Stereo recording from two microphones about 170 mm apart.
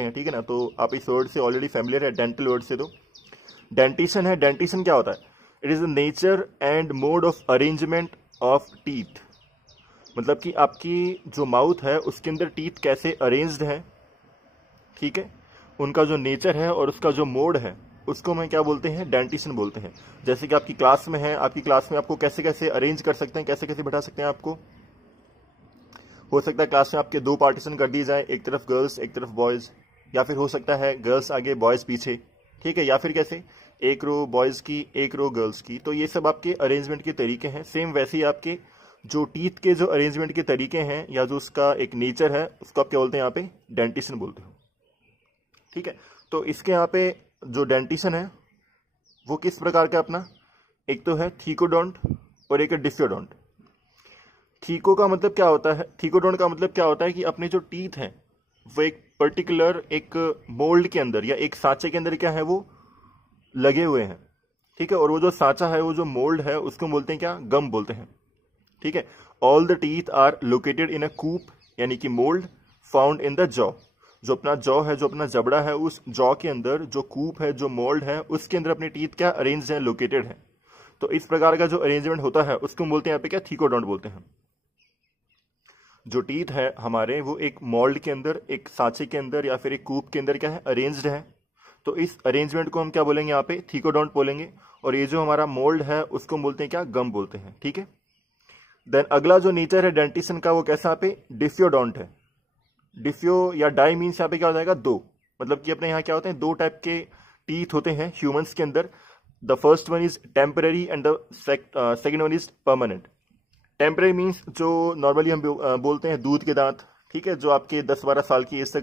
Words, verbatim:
हैं, ठीक है ना। तो आप इस वर्ड से ऑलरेडी फैमिलियर है, डेंटल वर्ड से। तो डेंटिशन है, डेंटिशन क्या होता है? It is the nature and mode of arrangement of teeth, मतलब कि आपकी जो माउथ है उसके अंदर टीथ कैसे अरेंज्ड है, ठीक है, उनका जो नेचर है और उसका जो मोड है उसको मैं क्या बोलते हैं? डेंटिशन बोलते हैं। जैसे कि आपकी क्लास में है, आपकी क्लास में आपको कैसे कैसे अरेंज कर सकते हैं, कैसे कैसे बैठा सकते हैं आपको। हो सकता है क्लास में आपके दो पार्टीशन कर दिए जाए, एक तरफ गर्ल्स एक तरफ बॉयज़, या फिर हो सकता है गर्ल्स आगे बॉयज़ पीछे, ठीक है, या फिर कैसे एक रो बॉयज़ की एक रो गर्ल्स की। तो ये सब आपके अरेंजमेंट के तरीके हैं। सेम वैसे ही आपके जो टीथ के जो अरेंजमेंट के तरीके हैं या जो उसका एक नेचर है उसको आप क्या बोलते हैं? यहाँ पे डेंटिशन बोलते हो, ठीक है। तो इसके यहाँ पे जो डेंटिशन है वो किस प्रकार का अपना, एक तो है थीकोडोंट और एक है डिफियोडोंट। थीको का मतलब क्या होता है? थीकोडोंट का मतलब क्या होता है कि अपने जो टीथ हैं वो एक पर्टिकुलर एक मोल्ड के अंदर या एक सांचे के अंदर क्या है वो लगे हुए हैं, ठीक है। और वो जो सांचा है, वो जो मोल्ड है, उसको बोलते हैं क्या? गम बोलते हैं, ठीक है। All the teeth are located in अ कूप, यानी कि mould found in the jaw. जो अपना जॉ है, जो अपना जबड़ा है, उस जॉ के अंदर जो कूप है, जो मोल्ड है, उसके अंदर अपने टीथ क्या अरेंज है, लोकेटेड है। तो इस प्रकार का जो अरेंजमेंट होता है उसको बोलते हैं यहाँ पे क्या? थीकोडोंट बोलते हैं। जो टीथ है हमारे वो एक मोल्ड के अंदर, एक सांचे के अंदर या फिर एक कूप के अंदर क्या है? अरेंज्ड है। तो इस अरेंजमेंट को हम क्या बोलेंगे? यहाँ पे थीकोडोंट बोलेंगे। और ये जो हमारा मोल्ड है उसको बोलते हैं क्या? गम बोलते हैं, ठीक है। देन अगला जो नेचर है डेंटिशन का वो कैसा यहाँ पे? डिफियोडोंट है। डिफियो या डाई मीन्स यहाँ पे क्या हो जाएगा? दो, मतलब कि अपने यहाँ क्या होते हैं? दो टाइप के टीथ होते हैं ह्यूमंस के अंदर। The first one is temporary and the second one is permanent. Temporary means जो नॉर्मली हम बोलते हैं दूध के दांत, ठीक है, जो आपके दस बारह साल की एज तक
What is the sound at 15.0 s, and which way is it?
Speech, 15° right (ahead or behind).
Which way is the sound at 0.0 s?
20° right (ahead or behind).